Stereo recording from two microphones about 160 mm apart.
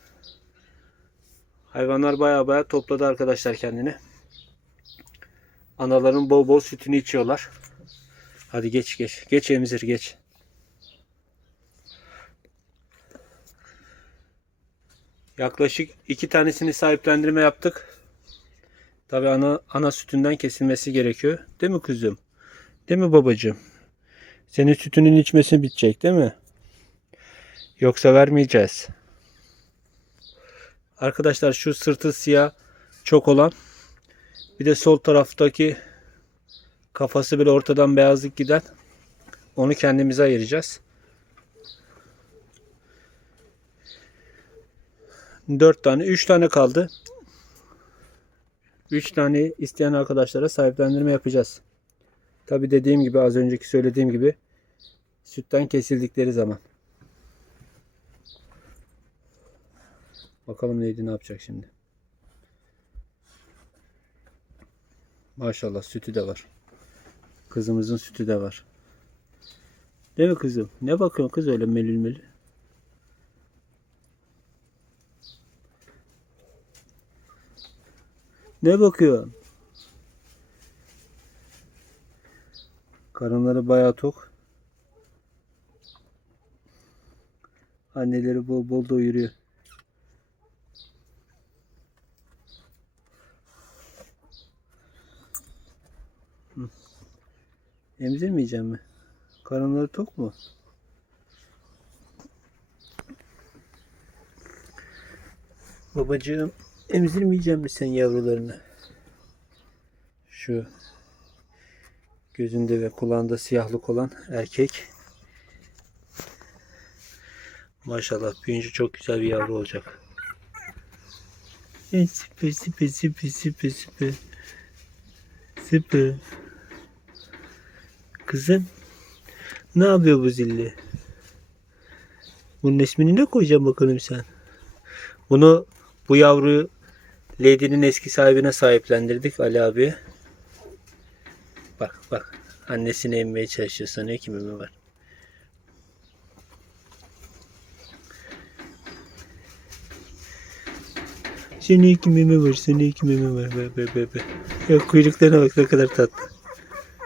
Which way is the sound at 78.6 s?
20° left (ahead or behind).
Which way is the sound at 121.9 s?
15° right (ahead or behind).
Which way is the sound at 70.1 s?
10° left (ahead or behind).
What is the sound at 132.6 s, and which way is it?
Speech, 25° right (ahead or behind).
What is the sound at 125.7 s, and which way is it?
Speech, 15° right (ahead or behind).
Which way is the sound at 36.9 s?
10° left (ahead or behind).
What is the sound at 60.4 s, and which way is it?
Speech, 15° left (ahead or behind).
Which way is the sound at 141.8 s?
40° right (ahead or behind).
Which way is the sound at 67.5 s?
15° left (ahead or behind).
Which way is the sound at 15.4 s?
10° left (ahead or behind).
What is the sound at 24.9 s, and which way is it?
Speech, 45° right (ahead or behind).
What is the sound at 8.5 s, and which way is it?
Speech, 5° left (ahead or behind).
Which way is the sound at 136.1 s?
20° right (ahead or behind).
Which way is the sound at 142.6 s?
25° right (ahead or behind).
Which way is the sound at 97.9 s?
20° left (ahead or behind).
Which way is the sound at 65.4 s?
20° left (ahead or behind).